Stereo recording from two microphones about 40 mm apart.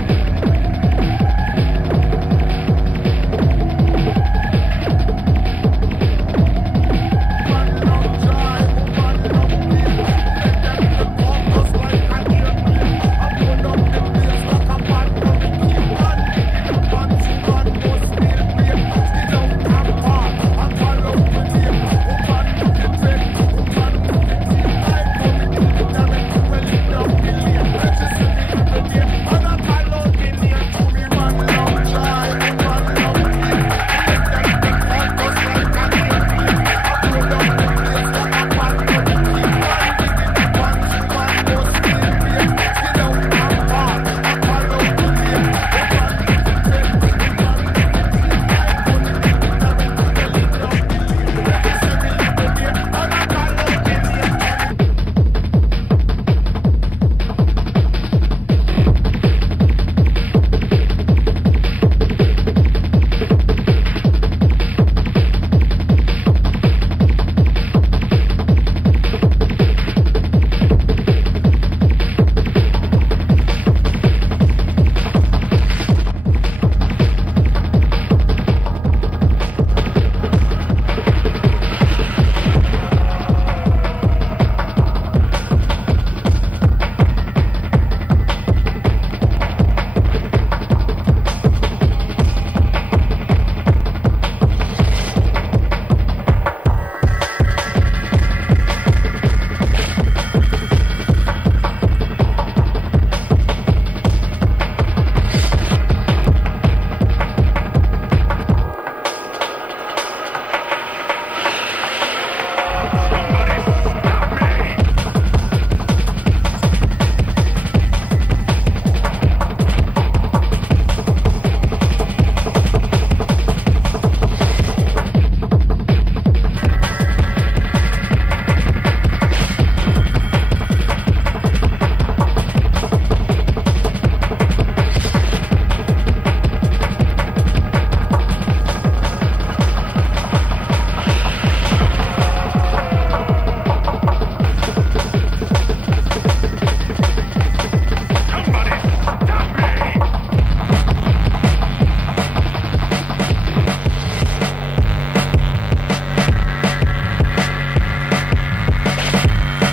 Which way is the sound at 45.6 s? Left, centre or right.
Right.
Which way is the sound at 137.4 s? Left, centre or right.
Right.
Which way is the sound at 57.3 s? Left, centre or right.
Right.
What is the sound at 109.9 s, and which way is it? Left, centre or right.
Train, right.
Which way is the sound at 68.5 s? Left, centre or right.
Right.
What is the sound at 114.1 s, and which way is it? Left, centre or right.
Music, right.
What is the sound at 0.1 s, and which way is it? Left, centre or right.
Music, right.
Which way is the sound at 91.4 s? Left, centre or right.
Right.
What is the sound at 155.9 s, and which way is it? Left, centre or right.
Music, right.